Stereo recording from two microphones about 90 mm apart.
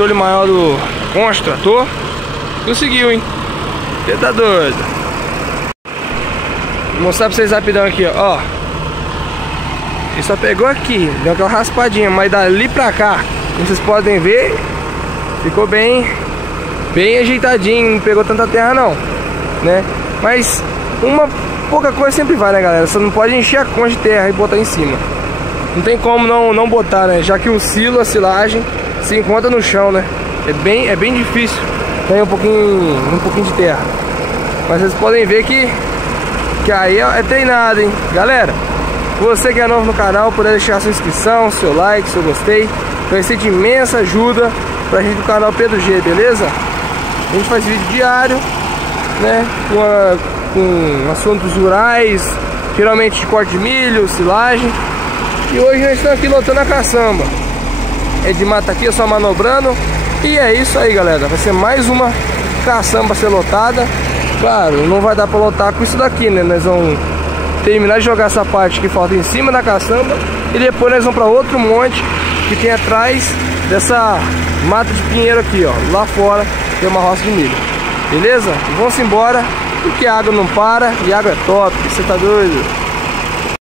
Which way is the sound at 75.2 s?
30° left (ahead or behind).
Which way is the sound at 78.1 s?
30° left (ahead or behind).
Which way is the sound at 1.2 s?
15° left (ahead or behind).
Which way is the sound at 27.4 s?
35° left (ahead or behind).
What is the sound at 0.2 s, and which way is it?
Speech, 30° right (ahead or behind).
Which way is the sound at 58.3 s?
35° left (ahead or behind).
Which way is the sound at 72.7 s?
25° left (ahead or behind).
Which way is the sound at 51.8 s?
20° left (ahead or behind).